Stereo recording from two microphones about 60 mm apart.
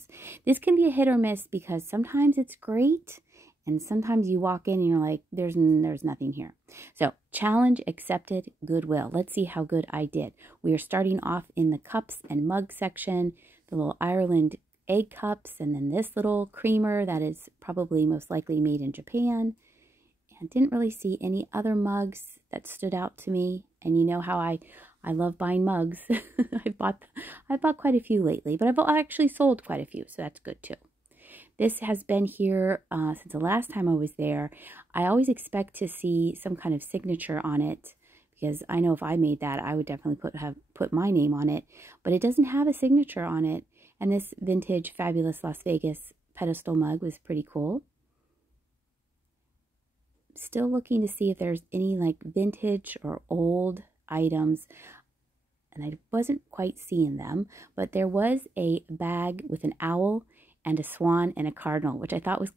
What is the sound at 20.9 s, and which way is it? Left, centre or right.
Speech, right.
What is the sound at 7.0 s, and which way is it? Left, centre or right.
A woman's voice, right.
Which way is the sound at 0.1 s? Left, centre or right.
Right.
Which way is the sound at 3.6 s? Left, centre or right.
Right.